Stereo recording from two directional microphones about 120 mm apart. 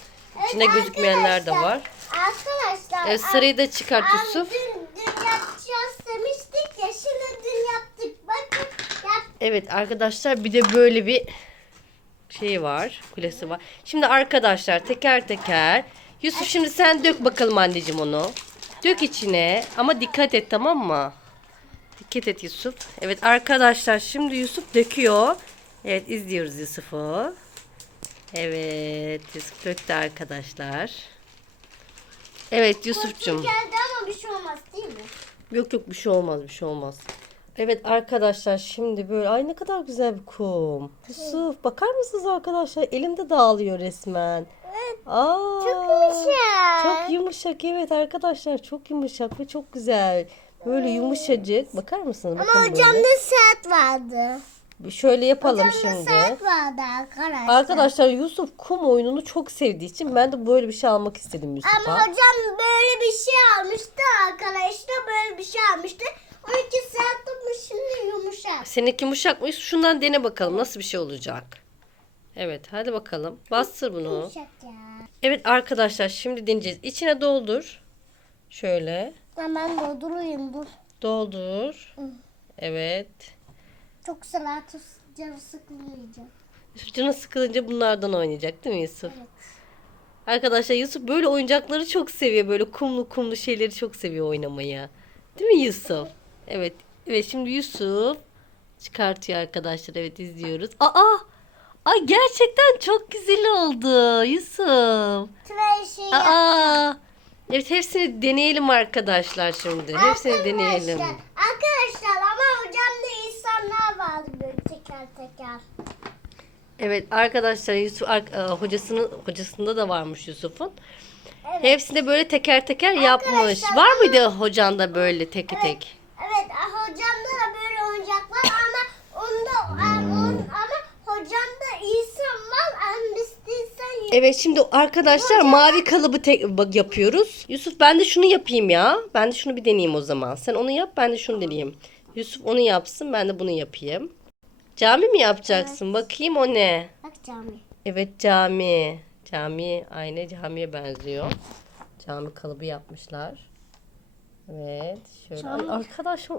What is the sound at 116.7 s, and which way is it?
A woman's voice, 10° right (ahead or behind).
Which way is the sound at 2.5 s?
20° right (ahead or behind).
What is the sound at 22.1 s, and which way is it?
A woman's voice, 5° right (ahead or behind).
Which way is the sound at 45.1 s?
30° left (ahead or behind).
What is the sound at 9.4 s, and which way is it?
A woman's voice, 25° left (ahead or behind).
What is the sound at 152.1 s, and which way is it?
A woman's voice, 20° left (ahead or behind).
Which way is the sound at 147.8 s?
25° left (ahead or behind).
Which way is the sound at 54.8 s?
30° left (ahead or behind).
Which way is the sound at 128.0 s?
45° right (ahead or behind).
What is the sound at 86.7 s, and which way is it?
Speech, 10° left (ahead or behind).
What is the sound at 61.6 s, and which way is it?
A child's voice, 35° right (ahead or behind).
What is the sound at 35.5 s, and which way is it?
A woman's voice, 60° left (ahead or behind).